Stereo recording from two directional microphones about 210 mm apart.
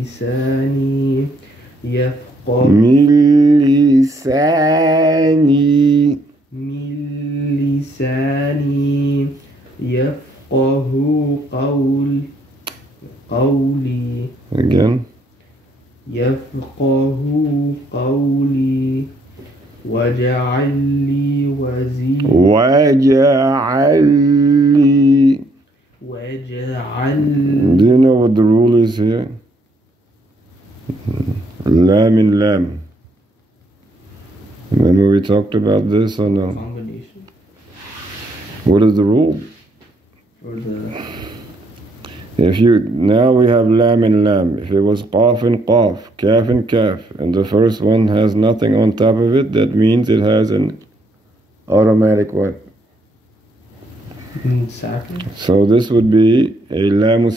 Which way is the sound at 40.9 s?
20° right (ahead or behind).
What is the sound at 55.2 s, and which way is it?
Speech, 20° right (ahead or behind).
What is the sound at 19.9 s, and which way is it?
Speech, 55° left (ahead or behind).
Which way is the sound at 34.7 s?
20° right (ahead or behind).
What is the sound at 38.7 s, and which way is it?
Speech, 20° right (ahead or behind).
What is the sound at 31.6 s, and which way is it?
Speech, 20° right (ahead or behind).